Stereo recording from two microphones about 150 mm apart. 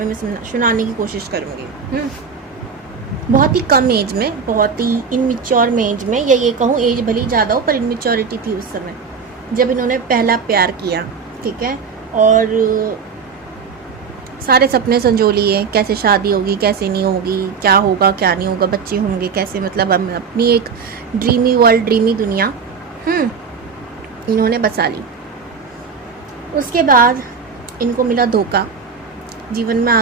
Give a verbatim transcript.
मैं सुनाने की कोशिश करूँगी। बहुत ही कम एज में, बहुत ही इनमिच्योर में एज में, या ये कहूँ एज भली ज़्यादा हो पर इनमिच्योरिटी थी उस समय जब इन्होंने पहला प्यार किया, ठीक है। और सारे सपने संजो लिए, कैसे शादी होगी, कैसे नहीं होगी, क्या होगा क्या नहीं होगा, बच्चे होंगे कैसे, मतलब अपनी एक ड्रीमी वर्ल्ड, ड्रीमी दुनिया हम्म इन्होंने बसा ली। उसके बाद इनको मिला धोखा, जीवन में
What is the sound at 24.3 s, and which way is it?
A woman's voice, 85° right.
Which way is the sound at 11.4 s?
70° right (ahead or behind).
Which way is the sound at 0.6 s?
65° right (ahead or behind).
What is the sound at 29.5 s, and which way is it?
A woman's voice, 85° right.